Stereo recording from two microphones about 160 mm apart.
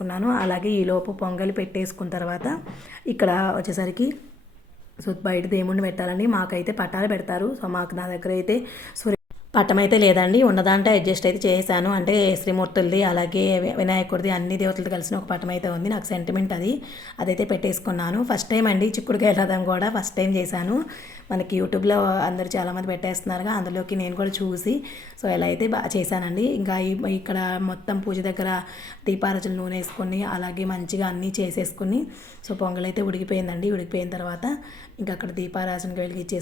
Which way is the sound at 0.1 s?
10° left (ahead or behind).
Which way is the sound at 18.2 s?
25° left (ahead or behind).